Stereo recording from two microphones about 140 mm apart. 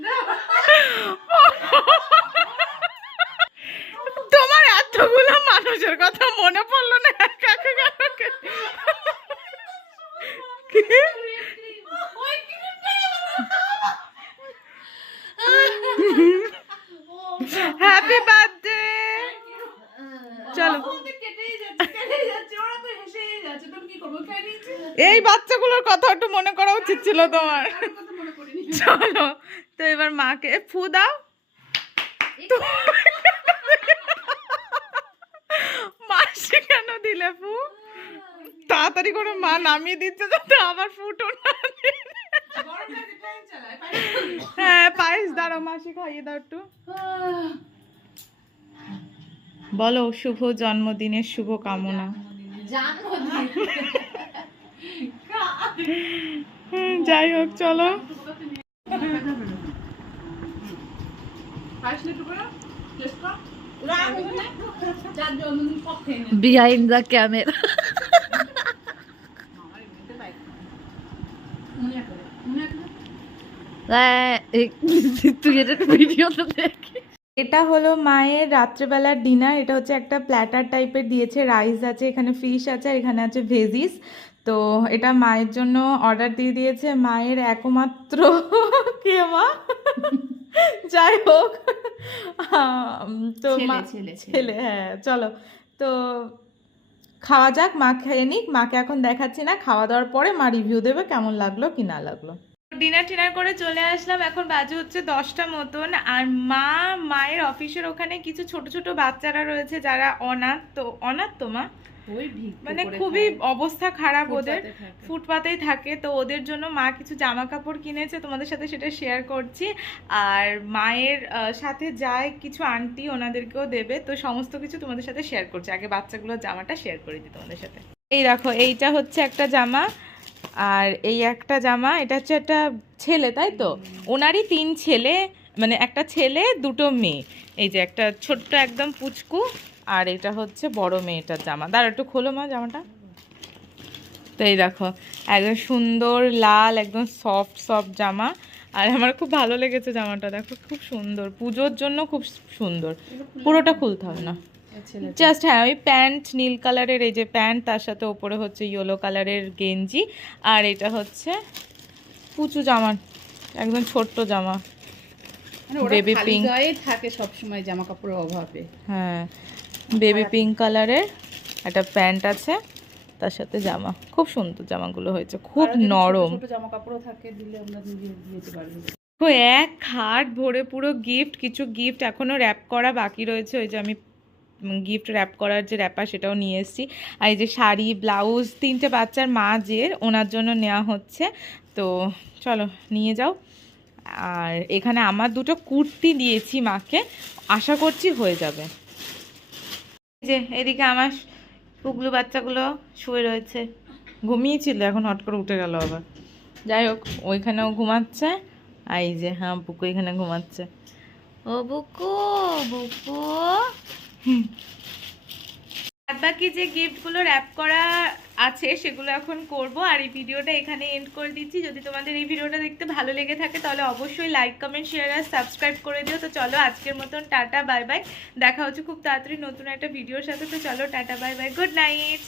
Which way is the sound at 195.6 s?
5° right (ahead or behind).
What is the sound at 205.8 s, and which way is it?
Speech, 5° left (ahead or behind).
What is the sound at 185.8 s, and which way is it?
Speech, 15° right (ahead or behind).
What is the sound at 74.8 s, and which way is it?
Speech, 25° left (ahead or behind).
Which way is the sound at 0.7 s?
5° right (ahead or behind).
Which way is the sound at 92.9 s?
25° left (ahead or behind).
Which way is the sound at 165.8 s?
15° right (ahead or behind).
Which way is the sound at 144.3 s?
10° right (ahead or behind).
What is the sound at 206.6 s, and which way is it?
Speech, 10° right (ahead or behind).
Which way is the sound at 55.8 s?
5° right (ahead or behind).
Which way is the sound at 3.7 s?
Centre (ahead or behind).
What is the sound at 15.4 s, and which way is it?
Laughter, 90° right.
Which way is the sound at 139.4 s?
15° right (ahead or behind).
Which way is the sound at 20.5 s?
15° right (ahead or behind).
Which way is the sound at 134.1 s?
15° right (ahead or behind).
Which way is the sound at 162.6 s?
15° right (ahead or behind).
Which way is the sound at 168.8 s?
20° right (ahead or behind).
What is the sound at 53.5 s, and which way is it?
Snicker, 5° right (ahead or behind).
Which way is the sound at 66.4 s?
10° right (ahead or behind).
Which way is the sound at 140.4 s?
15° right (ahead or behind).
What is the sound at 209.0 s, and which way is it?
A woman's voice, 10° right (ahead or behind).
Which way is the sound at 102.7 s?
5° right (ahead or behind).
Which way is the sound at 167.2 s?
90° right.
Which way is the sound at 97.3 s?
35° left (ahead or behind).